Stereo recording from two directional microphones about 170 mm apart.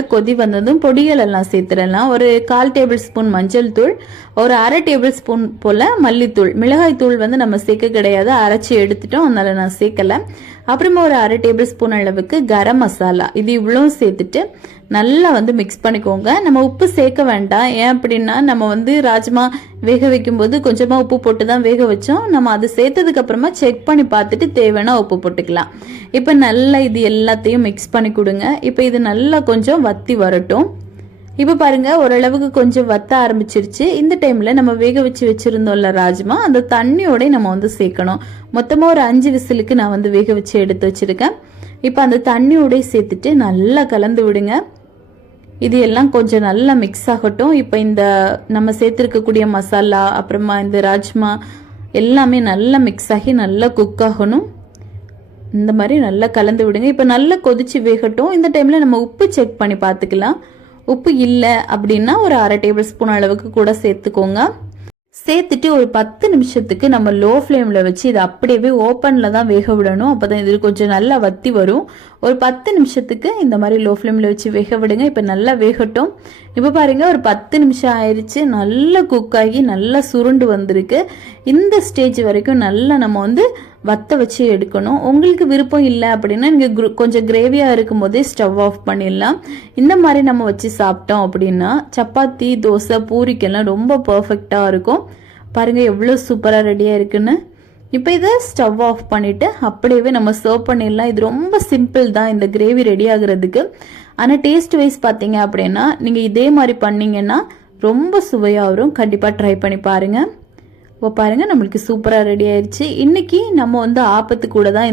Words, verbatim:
கொதி வந்ததும் பொடிகள் எல்லாம் சேர்த்துடலாம். ஒரு கால் டேபிள் ஸ்பூன் மஞ்சள் தூள், ஒரு அரை டேபிள் ஸ்பூன் போல மல்லித்தூள். மிளகாய் தூள் வந்து நம்ம சேர்க்க கிடையாது, அரைச்சி எடுத்துட்டோம், அதனால நான் சேர்க்கல. அப்புறமா ஒரு அரை டேபிள் ஸ்பூன் அளவுக்கு கரம் மசாலா, இது இவ்வளவு சேர்த்துட்டு நல்லா வந்து மிக்ஸ் பண்ணிக்கோங்க. நம்ம உப்பு சேர்க்க வேண்டாம். ஏன் அப்படின்னா நம்ம வந்து ராஜ்மா வேக வைக்கும் போது கொஞ்சமா உப்பு போட்டு தான் வேக வச்சோம். நம்ம அது சேர்த்ததுக்கு அப்புறமா செக் பண்ணி பார்த்துட்டு தேவைன்னா உப்பு போட்டுக்கலாம். இப்ப நல்லா இது எல்லாத்தையும் மிக்ஸ் பண்ணி கொடுங்க. இப்ப இது நல்லா கொஞ்சம் வத்தி வரட்டும். இப்ப பாருங்க ஓரளவுக்கு கொஞ்சம் வத்த ஆரம்பிச்சிருச்சு. இந்த டைம்ல நம்ம வேக வச்சு வச்சிருந்தோம்ல ராஜ்மா, அந்த தண்ணியோட நம்ம வந்து சேர்க்கணும். மொத்தமா ஒரு அஞ்சு விசிலுக்கு நான் வந்து வேக வச்சு எடுத்து வச்சிருக்கேன். இப்ப அந்த தண்ணியோட சேர்த்துட்டு நல்லா கலந்து விடுங்க. இது எல்லாம் கொஞ்சம் நல்லா மிக்ஸ் ஆகட்டும். இப்ப இந்த நம்ம சேர்த்திருக்கக்கூடிய மசாலா அப்புறமா இந்த ராஜ்மா எல்லாமே நல்லா மிக்ஸ் ஆகி நல்லா குக் ஆகணும். இந்த மாதிரி நல்லா கலந்து விடுங்க. இப்ப நல்லா கொதிச்சு வேகட்டும். இந்த டைம்ல நம்ம உப்பு செக் பண்ணி பார்த்துக்கலாம். உப்பு இல்லை அப்படின்னா ஒரு அரை டேபிள் ஸ்பூன் அளவுக்கு கூட சேர்த்துக்கோங்க. சேர்த்துட்டு ஒரு பத்து நிமிஷத்துக்கு நம்ம லோ ஃப்ளேம்ல வச்சு இதை அப்படியே ஓப்பன்ல தான் வேக விடணும். அப்பதான் இது கொஞ்சம் நல்லா வத்தி வரும். ஒரு பத்து நிமிஷத்துக்கு இந்த மாதிரி லோ ஃப்ளேம்ல வச்சு வேக விடுங்க. இப்ப நல்லா வேகட்டும். இப்ப பாருங்க ஒரு பத்து நிமிஷம் ஆயிடுச்சு. நல்லா குக் ஆகி நல்லா சுருண்டு வந்திருக்கு. இந்த ஸ்டேஜ் வரைக்கும் நல்லா நம்ம வந்து வத்த வச்சு எடுக்கணும். உங்களுக்கு விருப்பம் இல்லை அப்படின்னா நீங்க கொஞ்சம் கிரேவியா இருக்கும் போதே ஸ்டவ் ஆஃப் பண்ணிடலாம். இந்த மாதிரி நம்ம வச்சு சாப்பிட்டோம் அப்படின்னா சப்பாத்தி, தோசை, பூரிக்கெல்லாம் ரொம்ப பர்ஃபெக்டா இருக்கும். பாருங்க எவ்வளவு சூப்பரா ரெடியா இருக்குன்னு. இப்போ இதை ஸ்டவ் ஆஃப் பண்ணிட்டு அப்படியே நம்ம சர்வ் பண்ணிடலாம். இது ரொம்ப சிம்பிள் தான் இந்த கிரேவி ரெடி ஆகுறதுக்கு. ஆனா டேஸ்ட் வைஸ் பாத்தீங்க அப்படின்னா நீங்க இதே மாதிரி பண்ணீங்கன்னா ரொம்ப சுவையா வரும். கண்டிப்பா ட்ரை பண்ணி பாருங்க. பாருங்க நம்மளுக்கு சூப்பரா ரெடி ஆயிடுச்சு. இன்னைக்கு நம்ம வந்து ஆப்பத்து கூட தான்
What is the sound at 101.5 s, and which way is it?
A woman's voice, 25° right (ahead or behind).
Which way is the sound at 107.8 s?
20° right (ahead or behind).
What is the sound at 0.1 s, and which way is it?
A woman's voice, 25° right (ahead or behind).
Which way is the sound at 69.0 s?
35° right (ahead or behind).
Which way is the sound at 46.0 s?
25° right (ahead or behind).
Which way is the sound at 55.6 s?
25° right (ahead or behind).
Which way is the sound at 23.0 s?
25° right (ahead or behind).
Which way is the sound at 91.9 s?
25° right (ahead or behind).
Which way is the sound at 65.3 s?
30° right (ahead or behind).